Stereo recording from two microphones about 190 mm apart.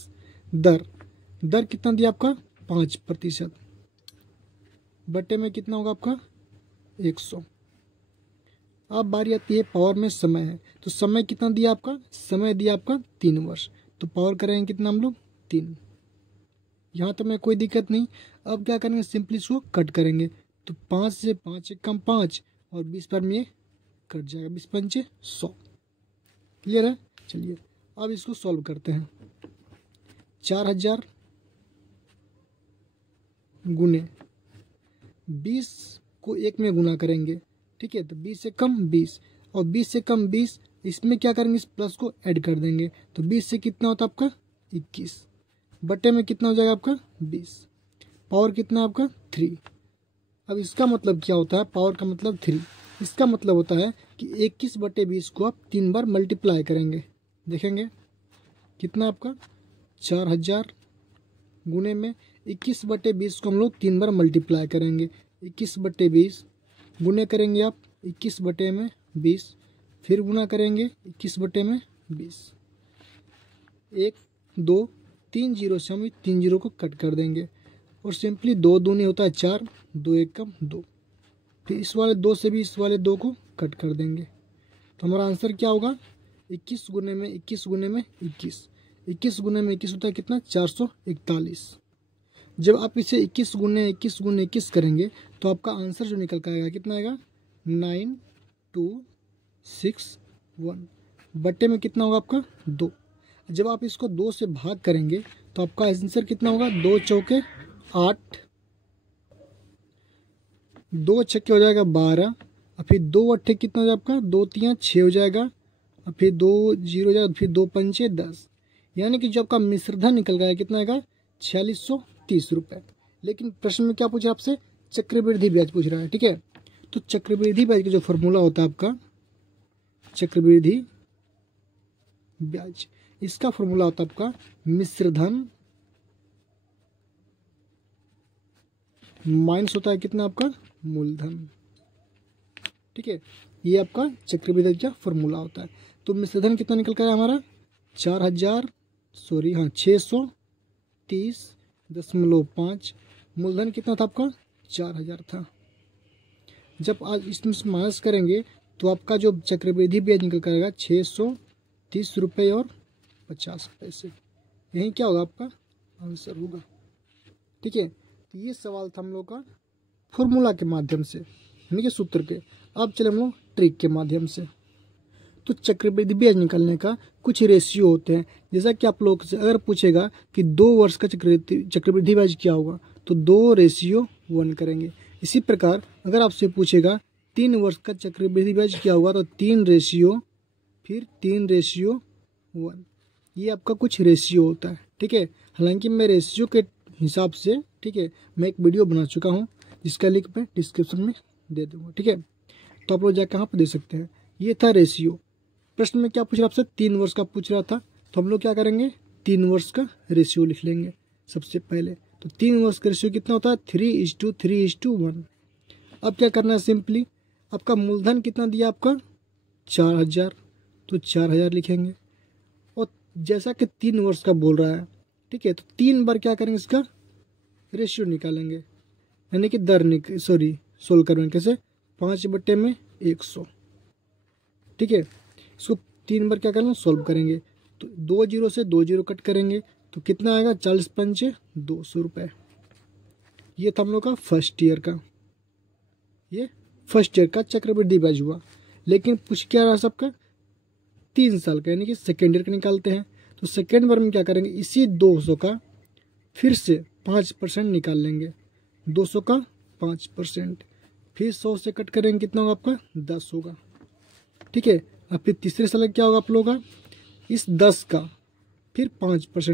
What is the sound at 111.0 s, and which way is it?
Speech, 35° right (ahead or behind).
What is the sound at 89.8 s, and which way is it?
Speech, 30° right (ahead or behind).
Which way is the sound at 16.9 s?
30° right (ahead or behind).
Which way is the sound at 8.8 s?
30° right (ahead or behind).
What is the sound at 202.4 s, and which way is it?
Speech, 30° right (ahead or behind).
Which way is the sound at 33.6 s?
30° right (ahead or behind).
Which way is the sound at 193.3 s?
35° right (ahead or behind).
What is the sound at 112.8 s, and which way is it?
Speech, 35° right (ahead or behind).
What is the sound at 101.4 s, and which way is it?
Speech, 35° right (ahead or behind).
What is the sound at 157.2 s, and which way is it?
Speech, 30° right (ahead or behind).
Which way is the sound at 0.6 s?
30° right (ahead or behind).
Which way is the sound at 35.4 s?
30° right (ahead or behind).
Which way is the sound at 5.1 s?
30° right (ahead or behind).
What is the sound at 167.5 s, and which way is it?
A man's voice, 25° right (ahead or behind).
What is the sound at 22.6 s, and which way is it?
Speech, 35° right (ahead or behind).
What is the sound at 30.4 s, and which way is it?
Speech, 35° right (ahead or behind).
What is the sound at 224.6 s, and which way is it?
Speech, 35° right (ahead or behind).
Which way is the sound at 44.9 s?
30° right (ahead or behind).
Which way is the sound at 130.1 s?
35° right (ahead or behind).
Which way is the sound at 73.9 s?
30° right (ahead or behind).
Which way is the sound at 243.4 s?
35° right (ahead or behind).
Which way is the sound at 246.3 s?
40° right (ahead or behind).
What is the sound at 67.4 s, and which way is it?
Speech, 30° right (ahead or behind).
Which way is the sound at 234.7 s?
35° right (ahead or behind).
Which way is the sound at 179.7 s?
35° right (ahead or behind).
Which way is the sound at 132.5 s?
35° right (ahead or behind).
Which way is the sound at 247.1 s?
30° right (ahead or behind).